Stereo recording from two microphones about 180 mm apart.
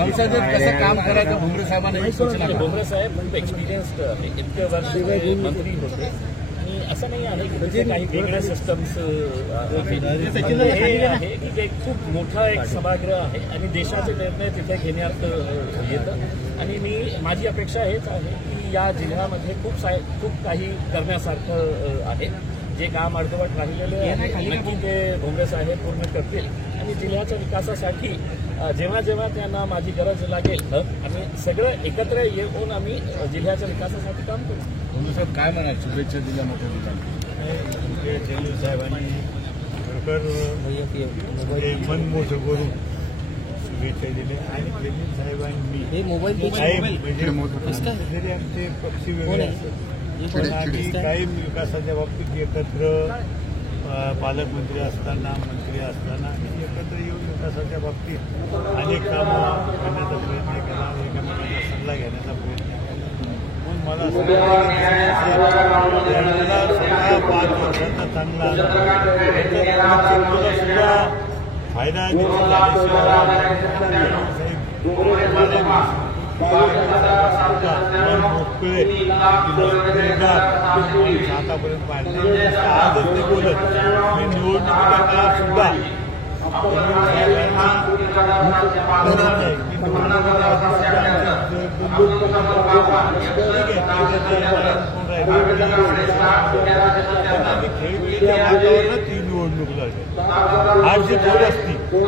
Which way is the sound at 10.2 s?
45° left (ahead or behind).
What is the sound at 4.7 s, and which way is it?
A man's voice, 30° left (ahead or behind).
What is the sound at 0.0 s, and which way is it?
A man's voice, 75° left (ahead or behind).